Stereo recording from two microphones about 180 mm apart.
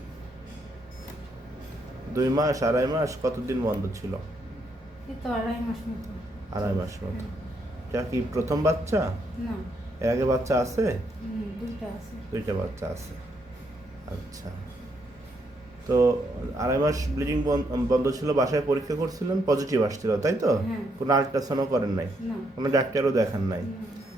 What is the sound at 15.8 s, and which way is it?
A man's voice, 15° right (ahead or behind).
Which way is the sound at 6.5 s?
15° right (ahead or behind).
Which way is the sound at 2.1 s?
20° right (ahead or behind).